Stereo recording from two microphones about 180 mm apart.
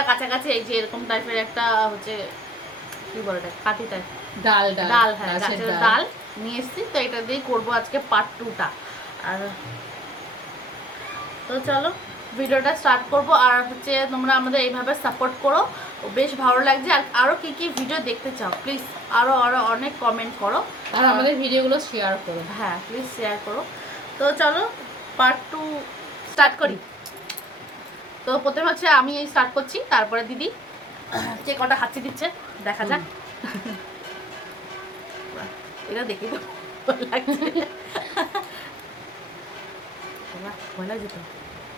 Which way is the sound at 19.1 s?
5° left (ahead or behind).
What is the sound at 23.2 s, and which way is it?
A woman's voice, 5° left (ahead or behind).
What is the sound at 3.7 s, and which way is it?
A woman's voice, centre (ahead or behind).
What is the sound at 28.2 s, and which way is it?
A woman's voice, 5° left (ahead or behind).